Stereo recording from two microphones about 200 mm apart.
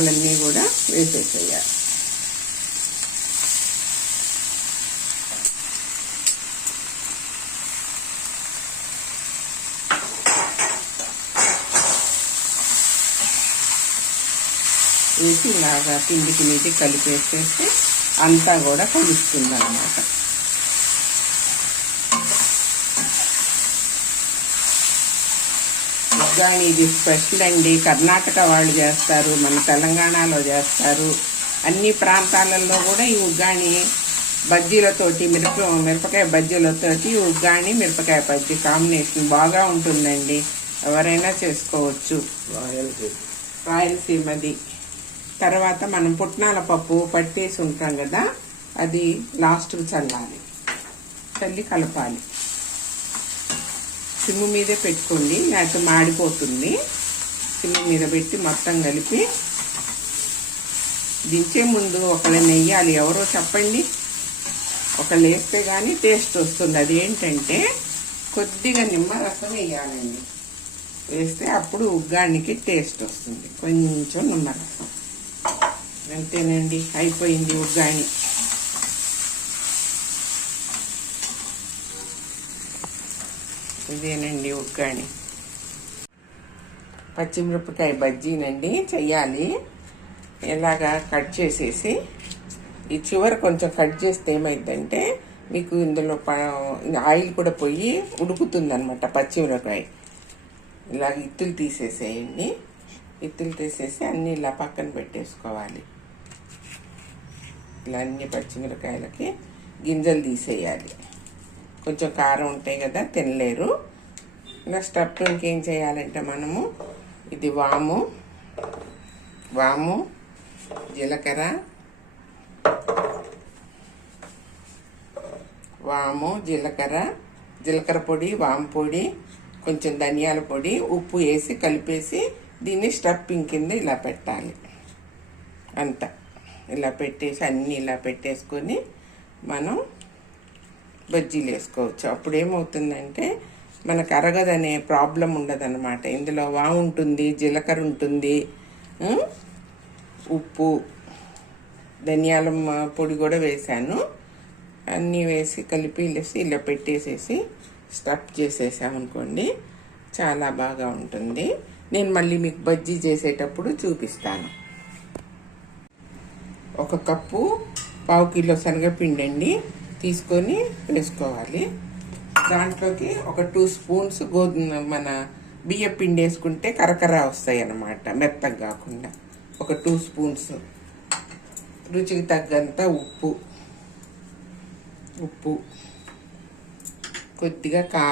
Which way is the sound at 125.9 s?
25° left (ahead or behind).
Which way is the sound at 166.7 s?
30° left (ahead or behind).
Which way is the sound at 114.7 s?
35° left (ahead or behind).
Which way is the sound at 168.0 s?
25° left (ahead or behind).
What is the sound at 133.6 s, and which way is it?
Speech, 25° left (ahead or behind).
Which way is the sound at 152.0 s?
35° left (ahead or behind).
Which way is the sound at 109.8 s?
25° left (ahead or behind).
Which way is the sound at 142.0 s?
40° left (ahead or behind).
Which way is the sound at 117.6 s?
35° left (ahead or behind).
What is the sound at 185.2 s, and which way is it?
Speech, 45° left (ahead or behind).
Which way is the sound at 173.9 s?
20° left (ahead or behind).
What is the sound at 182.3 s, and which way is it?
A woman's voice, 30° left (ahead or behind).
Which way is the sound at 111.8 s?
30° left (ahead or behind).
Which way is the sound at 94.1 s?
20° left (ahead or behind).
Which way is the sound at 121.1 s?
50° left (ahead or behind).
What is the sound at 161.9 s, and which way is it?
A woman's voice, 20° left (ahead or behind).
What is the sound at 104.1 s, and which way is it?
Speech, 30° left (ahead or behind).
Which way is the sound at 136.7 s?
40° left (ahead or behind).